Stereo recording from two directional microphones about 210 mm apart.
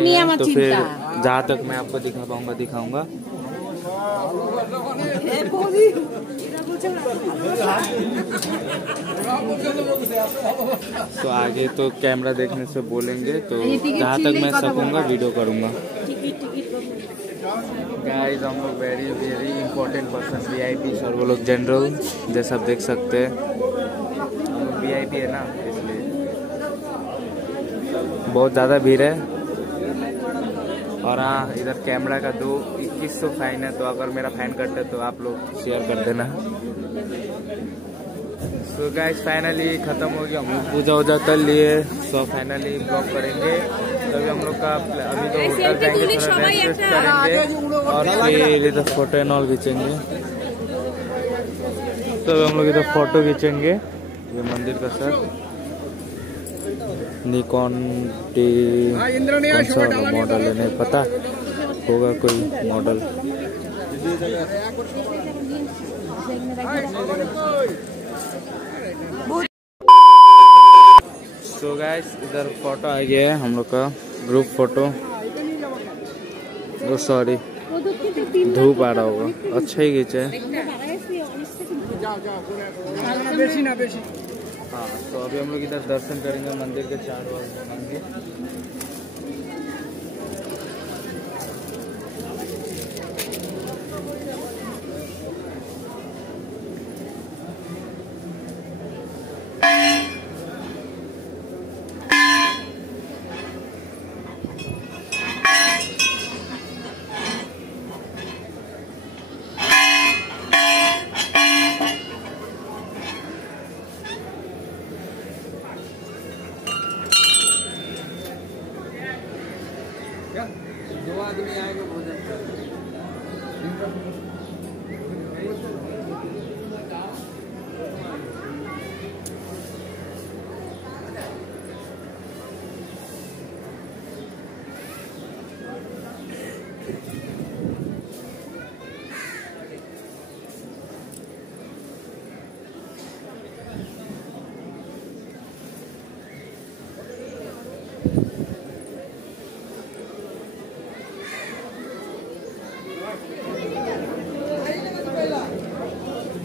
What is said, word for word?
तो फिर जहाँ तक मैं आपको दिखा पाऊंगा दिखाऊंगा। तो आगे तो कैमरा देखने से बोलेंगे, तो जहाँ तक मैं सकूंगा वीडियो करूंगा। गाइस हम लोग very very important person we I P और वो लोग जनरल, जैसा आप देख सकते हैं हम लोग वी आई पी है ना, इसलिए बहुत ज़्यादा भीड़ है। और हाँ, इधर कैमरा का दो इक्कीस सौ फाइन है, तो अगर मेरा फाइन कटे तो आप लोग शेयर कर देना। सो गाइस फाइनली ख़त्म हो गया, हम लोग पूजा वूजा कर लिए। सो फाइनली ब्लॉग करेंगे, तभी हम लोग का अभी तो होटल जाएंगे, थोड़ा रेस्ट करेंगे और फिर इधर फोटो एंड ऑल खींचेंगे। तो हम लोग इधर फोटो खींचेंगे ये मंदिर का सर निकॉन डी कौन सा मॉडल है नहीं पता, होगा कोई मॉडल। सो गाइस इधर फोटो आ गया है हम लोग का ग्रुप फोटो। ओ सॉरी धूप आ रहा होगा, अच्छा ही खींचे। हाँ तो अभी हम लोग इधर दर्शन करेंगे मंदिर के चारों ओर घूमेंगे। दो आदमी आएंगे भोजन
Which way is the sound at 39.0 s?
10° right (ahead or behind).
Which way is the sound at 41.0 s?
20° left (ahead or behind).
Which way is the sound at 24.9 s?
10° right (ahead or behind).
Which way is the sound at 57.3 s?
20° left (ahead or behind).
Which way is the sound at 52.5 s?
10° right (ahead or behind).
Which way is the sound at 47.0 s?
15° right (ahead or behind).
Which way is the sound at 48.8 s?
40° left (ahead or behind).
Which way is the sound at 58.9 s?
55° right (ahead or behind).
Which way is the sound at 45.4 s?
45° left (ahead or behind).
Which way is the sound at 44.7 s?
10° right (ahead or behind).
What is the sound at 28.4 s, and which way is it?
Speech, 10° left (ahead or behind).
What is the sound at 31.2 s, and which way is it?
Speech, 15° right (ahead or behind).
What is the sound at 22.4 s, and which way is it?
A man's voice, 5° left (ahead or behind).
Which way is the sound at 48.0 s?
35° right (ahead or behind).